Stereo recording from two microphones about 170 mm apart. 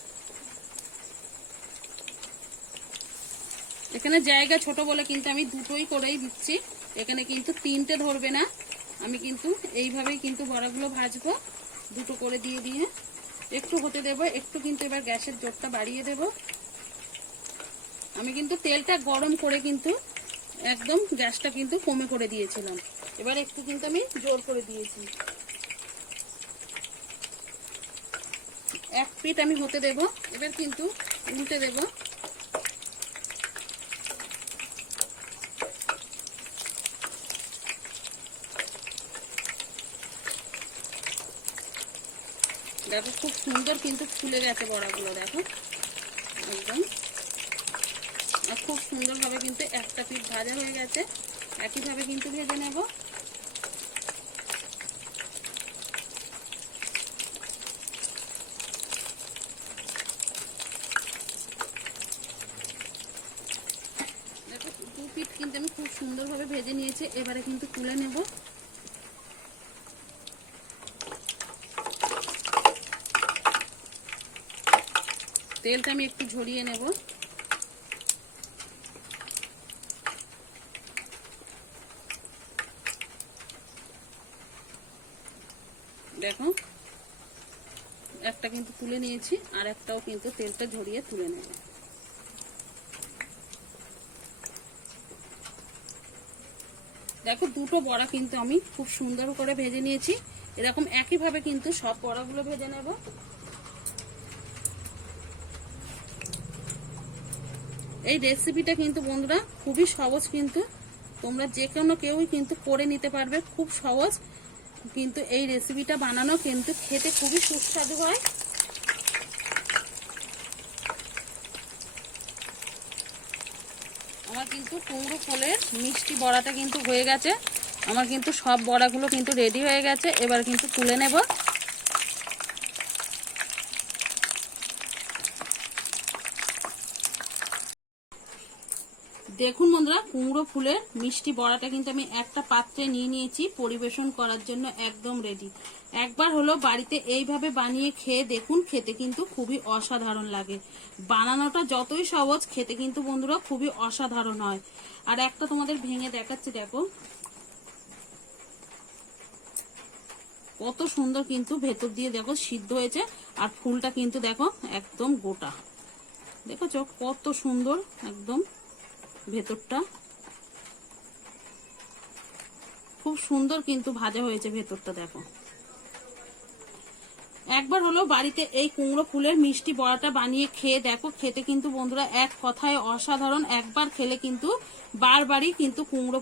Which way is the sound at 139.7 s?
35° left (ahead or behind).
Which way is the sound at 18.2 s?
55° right (ahead or behind).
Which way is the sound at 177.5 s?
30° left (ahead or behind).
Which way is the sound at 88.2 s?
60° right (ahead or behind).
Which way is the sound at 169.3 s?
35° left (ahead or behind).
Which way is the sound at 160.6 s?
25° left (ahead or behind).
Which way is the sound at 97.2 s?
55° right (ahead or behind).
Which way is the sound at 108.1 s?
65° right (ahead or behind).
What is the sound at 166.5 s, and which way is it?
A woman's voice, 35° left (ahead or behind).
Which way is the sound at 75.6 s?
60° right (ahead or behind).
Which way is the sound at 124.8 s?
Centre (ahead or behind).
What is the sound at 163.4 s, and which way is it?
A woman's voice, 35° left (ahead or behind).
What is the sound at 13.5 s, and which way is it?
Speech, 50° right (ahead or behind).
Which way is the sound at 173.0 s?
30° left (ahead or behind).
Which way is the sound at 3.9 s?
60° right (ahead or behind).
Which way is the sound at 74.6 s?
10° left (ahead or behind).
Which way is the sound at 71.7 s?
10° left (ahead or behind).